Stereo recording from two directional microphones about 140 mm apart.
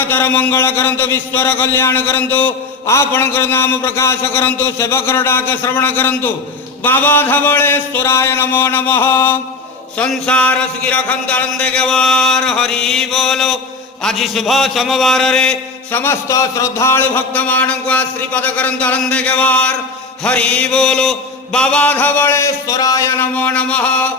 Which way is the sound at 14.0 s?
Centre (ahead or behind).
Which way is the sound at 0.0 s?
15° left (ahead or behind).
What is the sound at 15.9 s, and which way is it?
A man's voice, 20° left (ahead or behind).